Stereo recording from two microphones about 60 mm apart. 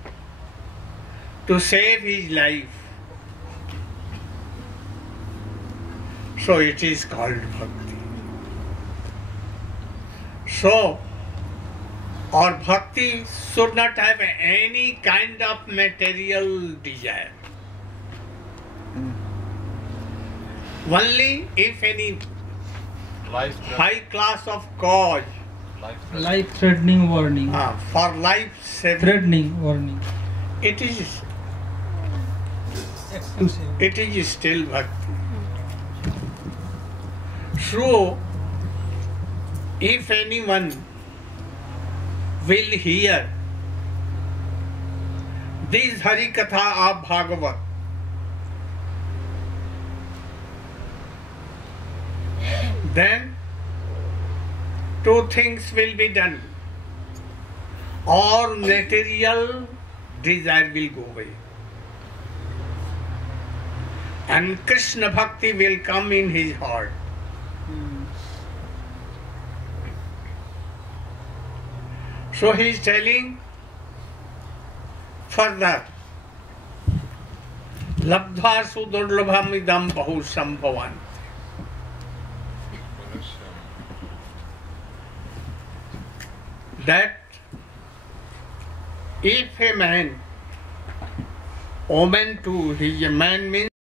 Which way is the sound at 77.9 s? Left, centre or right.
Left.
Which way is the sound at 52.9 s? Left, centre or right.
Left.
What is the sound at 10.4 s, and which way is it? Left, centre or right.
A man's voice, left.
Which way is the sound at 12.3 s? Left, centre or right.
Left.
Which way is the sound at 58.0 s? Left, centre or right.
Left.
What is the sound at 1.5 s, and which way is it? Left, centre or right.
Speech, left.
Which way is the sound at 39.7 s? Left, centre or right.
Left.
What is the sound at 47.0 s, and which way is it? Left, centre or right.
Speech, left.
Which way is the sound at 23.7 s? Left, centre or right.
Left.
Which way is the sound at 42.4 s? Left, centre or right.
Left.